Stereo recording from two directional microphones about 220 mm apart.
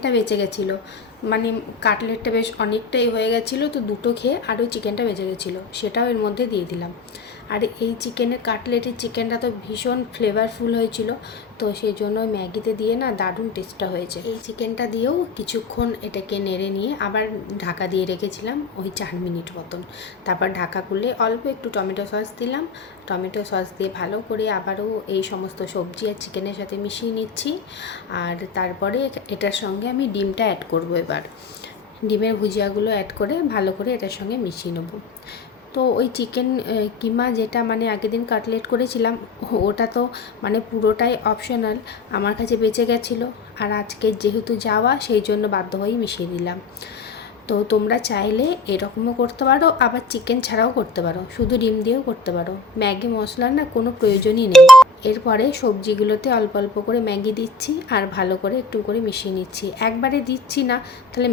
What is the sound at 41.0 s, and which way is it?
A woman's voice, 50° left (ahead or behind).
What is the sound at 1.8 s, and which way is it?
A woman's voice, 50° left (ahead or behind).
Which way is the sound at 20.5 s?
55° left (ahead or behind).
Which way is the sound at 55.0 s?
50° left (ahead or behind).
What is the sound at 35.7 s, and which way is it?
A woman's voice, 50° left (ahead or behind).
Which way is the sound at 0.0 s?
50° left (ahead or behind).